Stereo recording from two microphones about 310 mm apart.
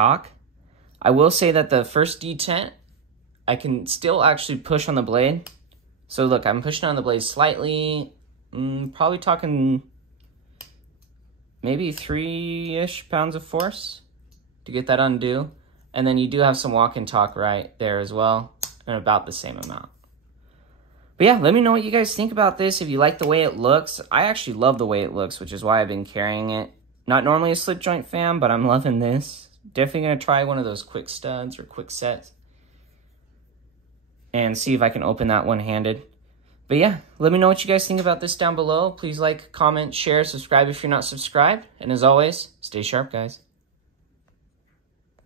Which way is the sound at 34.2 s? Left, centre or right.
Right.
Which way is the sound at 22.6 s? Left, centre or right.
Centre.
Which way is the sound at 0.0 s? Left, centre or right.
Centre.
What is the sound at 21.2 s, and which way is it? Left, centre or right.
Speech, centre.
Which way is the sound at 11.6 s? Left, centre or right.
Centre.